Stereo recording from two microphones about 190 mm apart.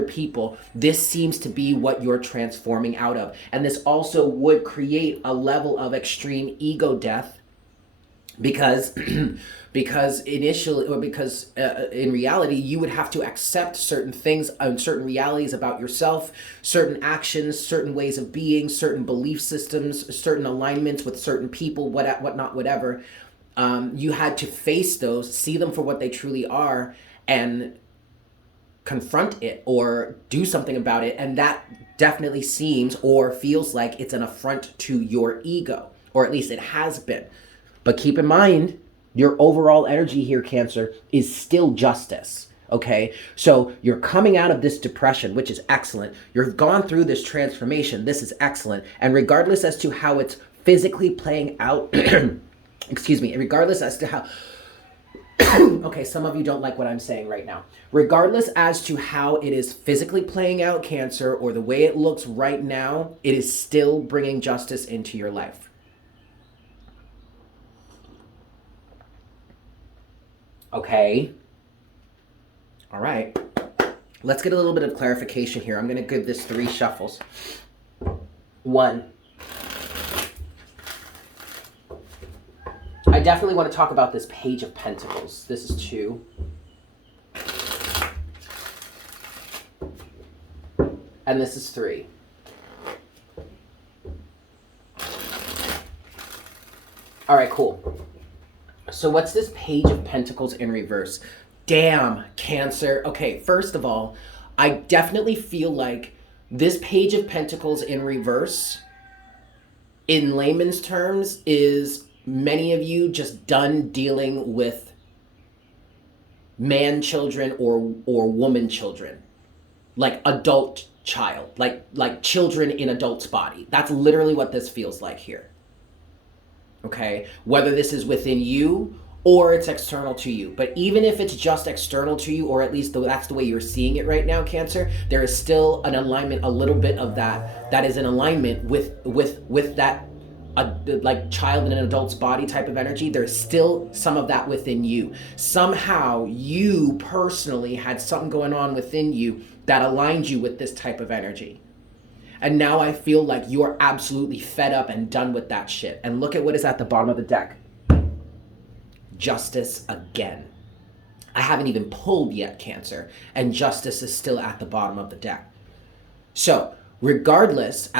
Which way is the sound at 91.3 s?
40° right (ahead or behind).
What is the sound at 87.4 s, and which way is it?
Typewriter, 25° right (ahead or behind).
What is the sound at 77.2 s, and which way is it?
Speech, 55° right (ahead or behind).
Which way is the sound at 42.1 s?
45° right (ahead or behind).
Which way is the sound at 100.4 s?
60° right (ahead or behind).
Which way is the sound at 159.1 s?
40° right (ahead or behind).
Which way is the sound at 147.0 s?
40° right (ahead or behind).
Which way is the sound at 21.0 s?
45° right (ahead or behind).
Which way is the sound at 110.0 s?
40° right (ahead or behind).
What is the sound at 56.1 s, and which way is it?
Speech, 65° right (ahead or behind).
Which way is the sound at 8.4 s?
50° right (ahead or behind).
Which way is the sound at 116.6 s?
35° right (ahead or behind).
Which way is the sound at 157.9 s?
5° right (ahead or behind).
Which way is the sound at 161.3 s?
40° right (ahead or behind).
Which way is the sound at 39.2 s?
40° right (ahead or behind).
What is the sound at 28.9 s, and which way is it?
Speech, 45° right (ahead or behind).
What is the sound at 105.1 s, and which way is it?
Speech, 35° right (ahead or behind).